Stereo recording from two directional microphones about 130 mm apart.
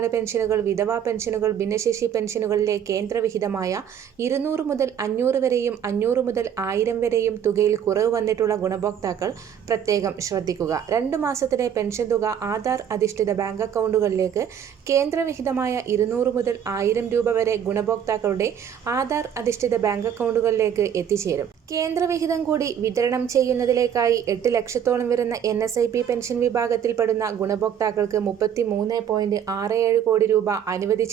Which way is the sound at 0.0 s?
20° right (ahead or behind).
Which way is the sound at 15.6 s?
20° right (ahead or behind).